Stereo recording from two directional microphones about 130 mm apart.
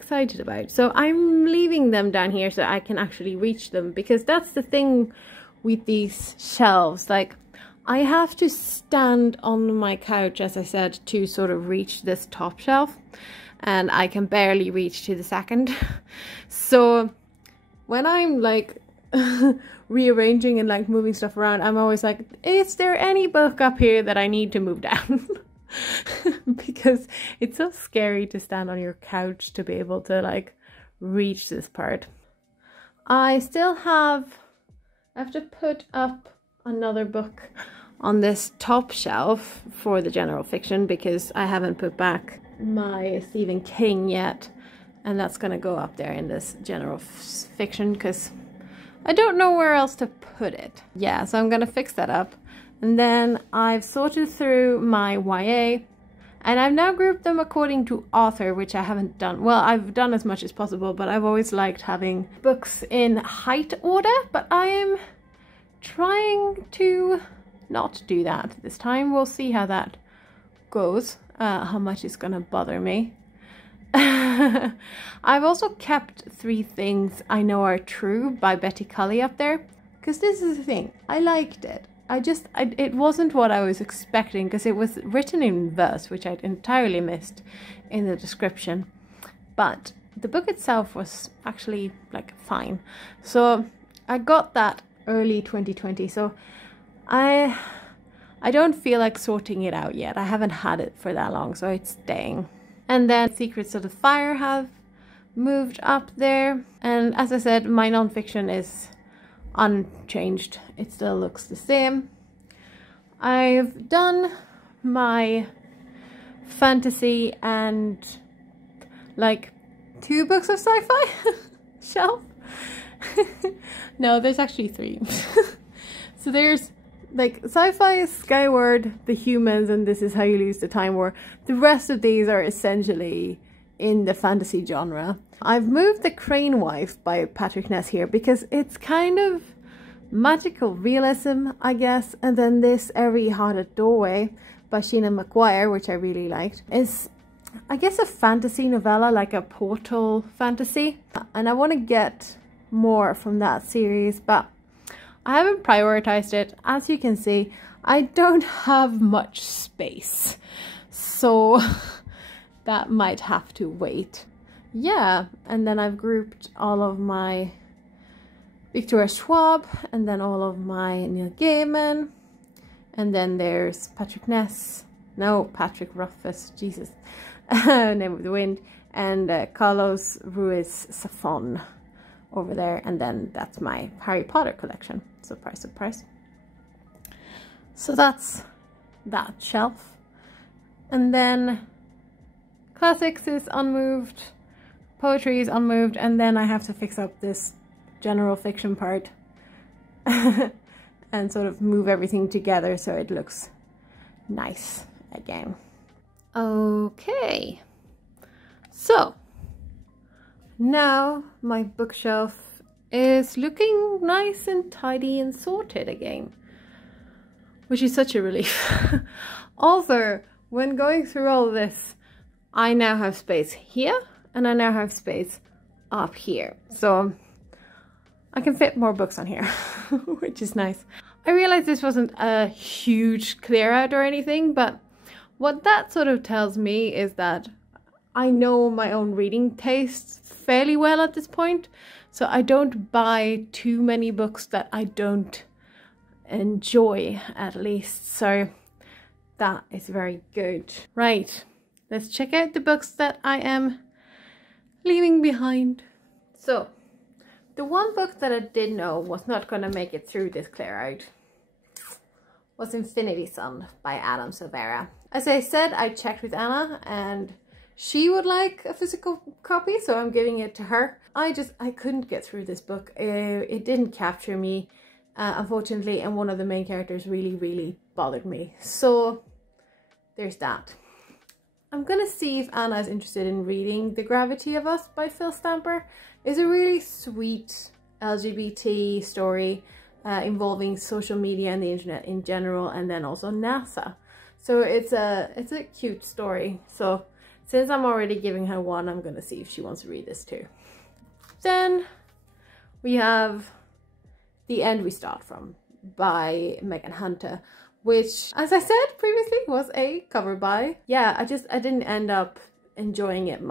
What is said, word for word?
excited about. So I'm leaving them down here so I can actually reach them, because that's the thing with these shelves. Like, I have to stand on my couch, as I said, to sort of reach this top shelf, and I can barely reach to the second. So when I'm like rearranging and like moving stuff around, I'm always like, is there any book up here that I need to move down? Because it's so scary to stand on your couch to be able to like reach this part. I still have, I have to put up another book on this top shelf for the general fiction, because I haven't put back my Stephen King yet, and that's gonna go up there in this general fiction because I don't know where else to put it. Yeah, so I'm gonna fix that up. And then I've sorted through my Y A, and I've now grouped them according to author, which I haven't done. Well, I've done as much as possible, but I've always liked having books in height order, but I am trying to not do that this time. We'll see how that goes, uh, how much it's gonna bother me. I've also kept Three Things I Know Are True by Betty Cully up there, because this is the thing, I liked it. I just, I, it wasn't what I was expecting, because it was written in verse, which I'd entirely missed in the description. But the book itself was actually like fine. So I got that early twenty twenty. So I, I don't feel like sorting it out yet. I haven't had it for that long, so it's staying. And then Secrets of the Fire have moved up there. And as I said, my nonfiction is unchanged. It still looks the same. I've done my fantasy and like two books of sci-fi shelf. No, there's actually three. So there's like sci-fi, Skyward, The Humans, and This Is How You Lose the Time War. The rest of these are essentially in the fantasy genre. I've moved The Crane Wife by Patrick Ness here because it's kind of magical realism, I guess. And then this Every Hearted Doorway by Sheena McGuire, which I really liked, is I guess a fantasy novella, like a portal fantasy. And I want to get more from that series, but I haven't prioritized it. As you can see, I don't have much space, so that might have to wait. Yeah, and then I've grouped all of my Victoria Schwab, and then all of my Neil Gaiman, And then there's Patrick Ness. No, Patrick Rothfuss. Jesus. Name of the Wind. And uh, Carlos Ruiz Zafón over there. And then that's my Harry Potter collection. Surprise, surprise. So that's that shelf. And then classics is unmoved. Poetry is unmoved. And then I have to fix up this general fiction part. And sort of move everything together so it looks nice again. Okay. So now my bookshelf is looking nice and tidy and sorted again, which is such a relief. Also, when going through all this, I now have space here and I now have space up here. So I can fit more books on here, which is nice. I realized this wasn't a huge clear out or anything, but what that sort of tells me is that I know my own reading tastes fairly well at this point. So I don't buy too many books that I don't enjoy, at least. So that is very good. Right, let's check out the books that I am leaving behind. So the one book that I did know was not going to make it through this clear out was Infinity Son by Adam Silvera. As I said, I checked with Anna and she would like a physical copy, so I'm giving it to her. I just, I couldn't get through this book. Uh, it didn't capture me, uh, unfortunately, and one of the main characters really, really bothered me. So there's that. I'm gonna see if Anna is interested in reading The Gravity of Us by Phil Stamper. It's a really sweet L G B T story uh, involving social media and the internet in general, and then also NASA. So it's a it's a cute story. So since I'm already giving her one, I'm gonna see if she wants to read this too. Then we have The End We Start From by Megan Hunter, which, as I said previously, was a cover buy. Yeah, I just I didn't end up enjoying it much.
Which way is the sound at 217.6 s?
Centre (ahead or behind).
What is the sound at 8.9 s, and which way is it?
A woman's voice, 35° left (ahead or behind).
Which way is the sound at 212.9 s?
Centre (ahead or behind).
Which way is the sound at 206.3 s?
5° right (ahead or behind).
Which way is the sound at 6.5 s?
15° left (ahead or behind).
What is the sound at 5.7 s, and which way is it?
A woman's voice, 30° left (ahead or behind).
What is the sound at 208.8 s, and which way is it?
A woman's voice, centre (ahead or behind).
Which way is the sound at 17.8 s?
25° left (ahead or behind).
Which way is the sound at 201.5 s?
20° left (ahead or behind).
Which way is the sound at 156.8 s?
20° left (ahead or behind).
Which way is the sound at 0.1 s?
10° left (ahead or behind).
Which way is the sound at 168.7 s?
25° left (ahead or behind).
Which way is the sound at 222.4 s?
Centre (ahead or behind).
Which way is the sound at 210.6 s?
20° left (ahead or behind).